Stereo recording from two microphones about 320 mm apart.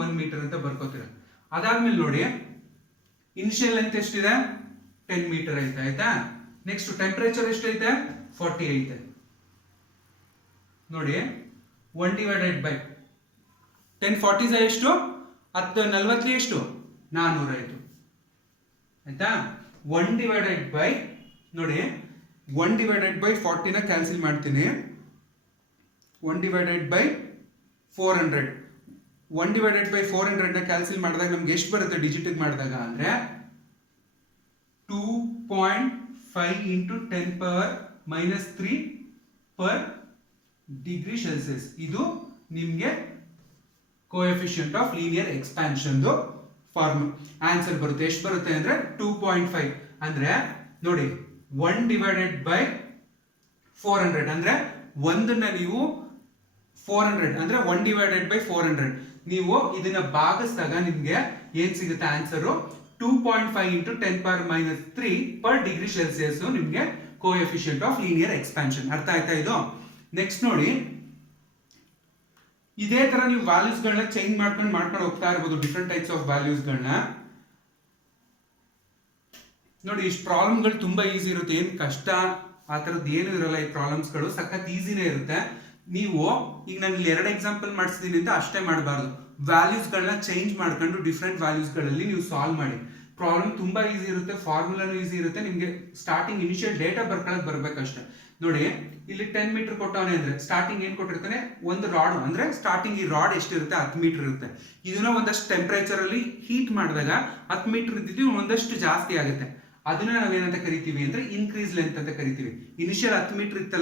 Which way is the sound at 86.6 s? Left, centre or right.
Centre.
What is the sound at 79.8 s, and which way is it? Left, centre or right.
A man's voice, centre.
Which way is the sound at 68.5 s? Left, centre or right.
Centre.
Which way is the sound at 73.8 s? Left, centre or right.
Centre.